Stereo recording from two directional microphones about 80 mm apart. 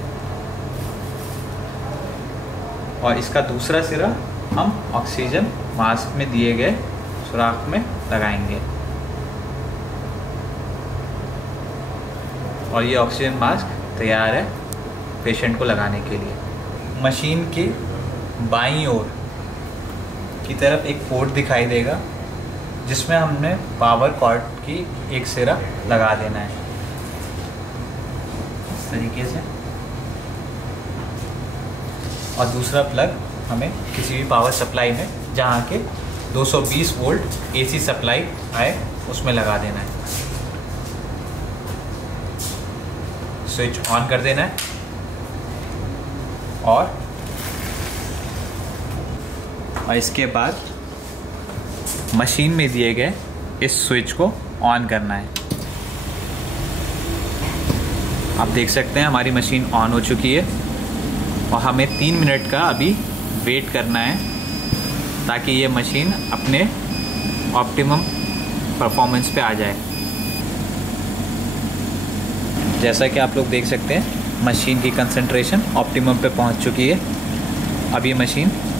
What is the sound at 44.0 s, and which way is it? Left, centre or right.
Speech, centre.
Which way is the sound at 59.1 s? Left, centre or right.
Centre.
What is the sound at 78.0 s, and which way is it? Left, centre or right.
Speech, centre.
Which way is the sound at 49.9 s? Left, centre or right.
Right.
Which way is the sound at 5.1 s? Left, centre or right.
Centre.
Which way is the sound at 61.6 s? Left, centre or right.
Centre.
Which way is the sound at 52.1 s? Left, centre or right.
Right.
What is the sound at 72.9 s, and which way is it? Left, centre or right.
Speech, centre.